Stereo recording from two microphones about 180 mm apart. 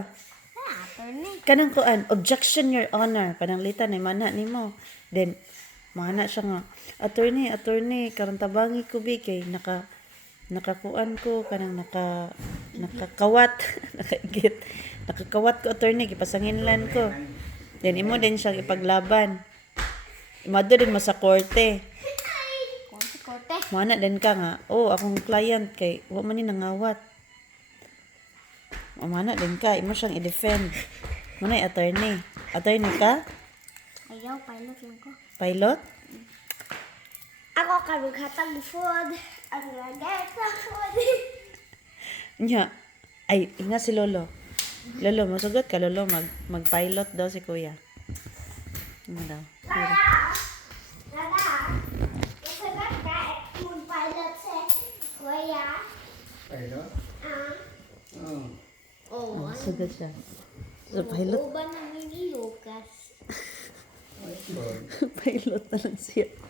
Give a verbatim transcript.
Kanang kuan, objection, Your Honor. Pananglitan ni mana nimo. Then mana siya nga, attorney, attorney, karon tabangi ko bi kay naka nakakuan ko kanang naka nakakawat, nakaigit. Nakakawat ko attorney gipasanginlan ko. Then imo din siya ipaglaban. Imado din mo sa korte. Korte. Mana din ka nga, oh, akong client kay wa man ni nangawat. O mana din ka, imo siyang i-defend. Manay attorney. Attorney ka? Ayaw, pilot lang ko. Pilot? Mm. Ako karughatang food. Ang lagat sa food. Nya. Ay, inga si Lolo. Lolo, masugot ka, Lolo. Mag, mag-pilot daw si Kuya. Ano daw? Lala! Lala! Masugot ka, mag-pilot si Kuya. Pilot? Ah. Uh. Oh, oh, sugat siya. So, pilot. Uban naman ilukas. Pilot na lang siya.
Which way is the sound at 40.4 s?
35° left (ahead or behind).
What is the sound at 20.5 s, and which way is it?
Speech, 40° left (ahead or behind).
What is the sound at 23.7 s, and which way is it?
A woman's voice, 40° left (ahead or behind).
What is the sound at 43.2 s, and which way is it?
A woman's voice, 40° left (ahead or behind).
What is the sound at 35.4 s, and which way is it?
A woman's voice, 35° left (ahead or behind).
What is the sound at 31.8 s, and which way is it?
A woman's voice, 40° left (ahead or behind).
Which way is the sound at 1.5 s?
45° left (ahead or behind).